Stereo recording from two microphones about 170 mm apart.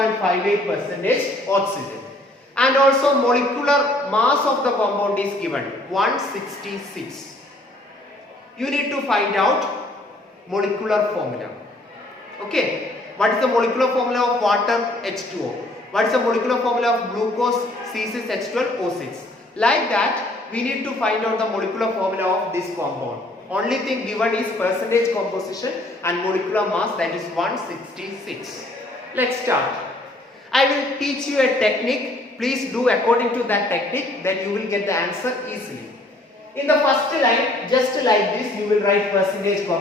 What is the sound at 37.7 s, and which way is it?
Speech, 25° left (ahead or behind).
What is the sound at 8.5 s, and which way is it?
A man's voice, 5° left (ahead or behind).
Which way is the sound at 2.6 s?
5° left (ahead or behind).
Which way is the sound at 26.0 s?
10° left (ahead or behind).